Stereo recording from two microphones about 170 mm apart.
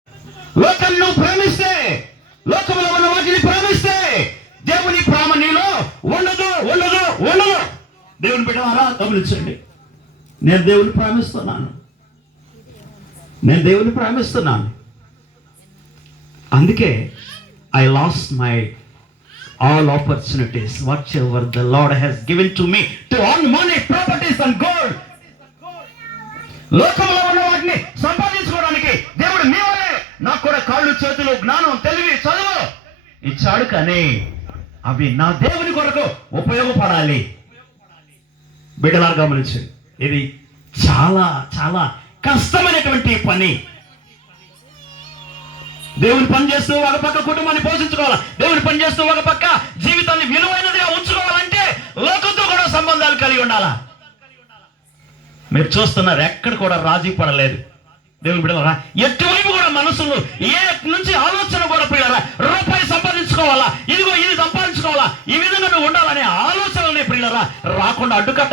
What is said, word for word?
లోకాన్ని నువ్వు ప్రేమిస్తే, లోకంలో ఉన్న వాటిని ప్రేమిస్తే దేవుని ప్రేమ నీలో ఉండదు ఉండదు ఉండదు. దేవుని బిడ్డ అలా గమనించండి. నేను దేవుని ప్రేమిస్తున్నాను, నేను దేవుని ప్రేమిస్తున్నాను. అందుకే I lost my all opportunities whatever the Lord has given to me to earn money, properties and gold. లోకంలో ఉన్న వాటిని సంపాదించుకోవడానికి దేవుడు మీ వల్లే నాకు కూడా కాళ్ళు చేతులు జ్ఞానం తెలివి చదువు ఇచ్చాడు. కానీ అవి నా దేవుని కొరకు ఉపయోగపడాలి. బిడ్డలారా గమనించండి, ఇది చాలా చాలా కష్టమైనటువంటి పని. దేవుని పని చేస్తూ ఒక పక్క కుటుంబాన్ని పోషించుకోవాలి, దేవుని పని చేస్తూ ఒక పక్క జీవితాన్ని విలువైనదిగా ఉంచుకోవాలంటే లోకంతో కూడా సంబంధాలు కలిగి ఉండాలా. మీరు చూస్తున్నారు, ఎక్కడ కూడా రాజీ పడలేదు. దేవుని బిడ్డలారా, ఎటువైపు కూడా మనసులు ఏ నుంచి ఆలోచన కూడా పిల్లరా రూపాయి సంపాదించుకోవాలా, ఇదిగో ఇది సంపాదించుకోవాలా, ఈ విధంగా నువ్వు ఉండాలనే ఆలోచనలనే పిల్లరా రాకుండా అడ్డుకట్ట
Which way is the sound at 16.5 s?
40° left (ahead or behind).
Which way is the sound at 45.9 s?
40° left (ahead or behind).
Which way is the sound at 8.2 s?
45° left (ahead or behind).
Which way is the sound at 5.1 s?
30° left (ahead or behind).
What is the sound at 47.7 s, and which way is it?
Music, 40° left (ahead or behind).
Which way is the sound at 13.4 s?
35° left (ahead or behind).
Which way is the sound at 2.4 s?
30° left (ahead or behind).